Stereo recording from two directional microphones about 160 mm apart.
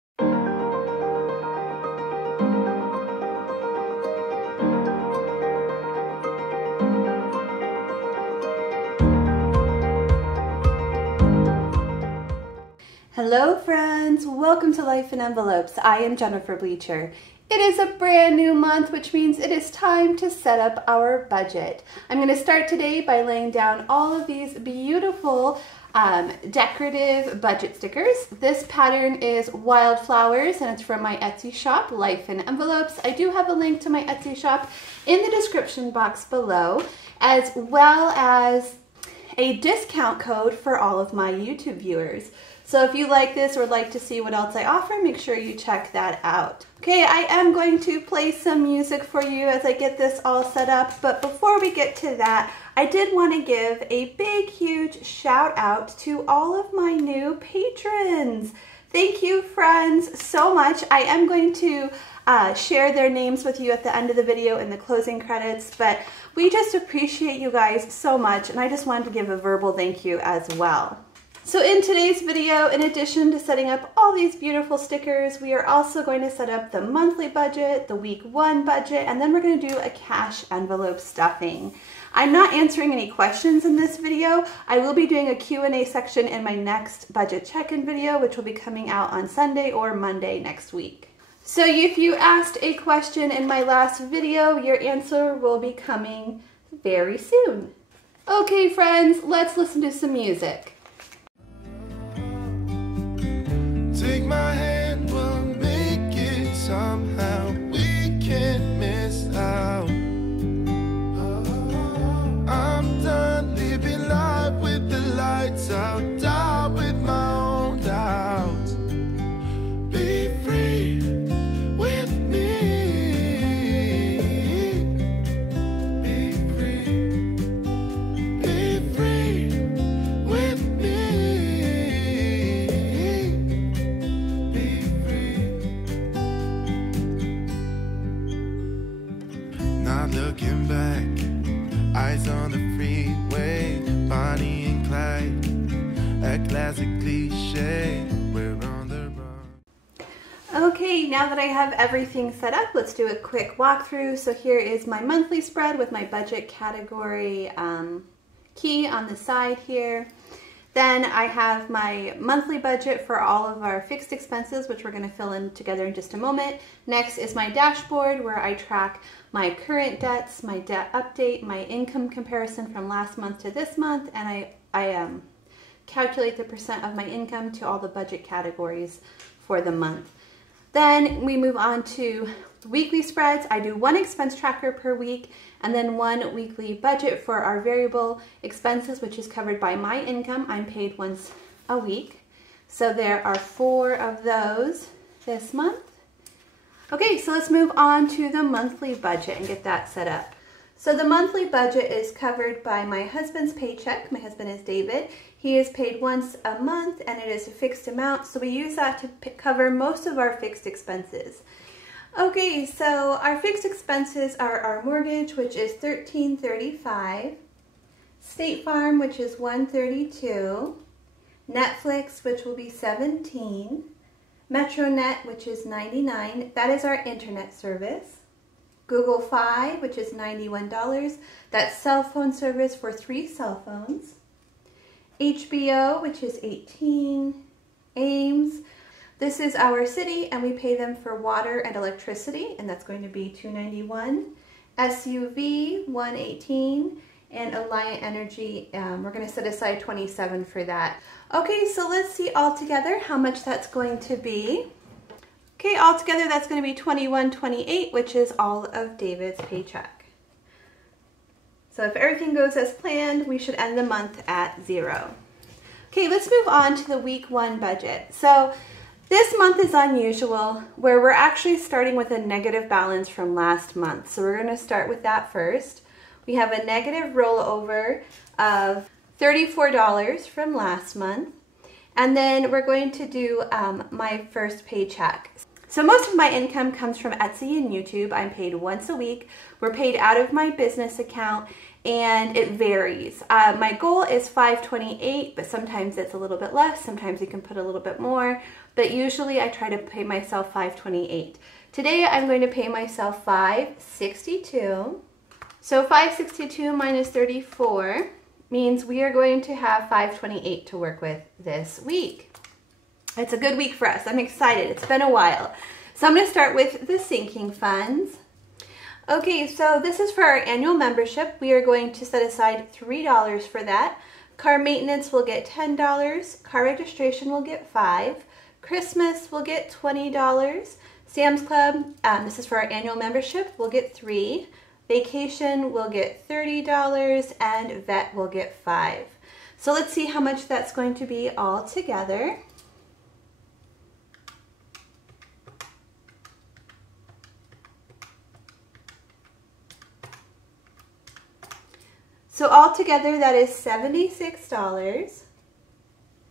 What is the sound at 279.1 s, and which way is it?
A woman's voice, 5° right (ahead or behind).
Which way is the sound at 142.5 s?
Centre (ahead or behind).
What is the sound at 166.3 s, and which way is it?
A woman's voice, 20° right (ahead or behind).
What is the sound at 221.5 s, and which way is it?
A woman's voice, 20° left (ahead or behind).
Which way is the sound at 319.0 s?
Centre (ahead or behind).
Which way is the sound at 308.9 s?
5° right (ahead or behind).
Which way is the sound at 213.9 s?
15° left (ahead or behind).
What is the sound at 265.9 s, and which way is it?
A woman's voice, 20° right (ahead or behind).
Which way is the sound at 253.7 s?
15° right (ahead or behind).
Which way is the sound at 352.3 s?
10° right (ahead or behind).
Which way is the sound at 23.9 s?
30° right (ahead or behind).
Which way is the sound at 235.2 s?
20° left (ahead or behind).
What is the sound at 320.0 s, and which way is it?
A woman's voice, 5° right (ahead or behind).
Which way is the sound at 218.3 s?
20° left (ahead or behind).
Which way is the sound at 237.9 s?
20° left (ahead or behind).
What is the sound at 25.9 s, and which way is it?
A woman's voice, 25° right (ahead or behind).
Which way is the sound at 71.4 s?
30° right (ahead or behind).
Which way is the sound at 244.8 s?
20° left (ahead or behind).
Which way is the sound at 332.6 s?
5° right (ahead or behind).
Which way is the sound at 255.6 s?
Centre (ahead or behind).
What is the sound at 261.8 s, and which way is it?
A woman's voice, 5° left (ahead or behind).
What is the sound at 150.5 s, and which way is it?
A woman's voice, 10° right (ahead or behind).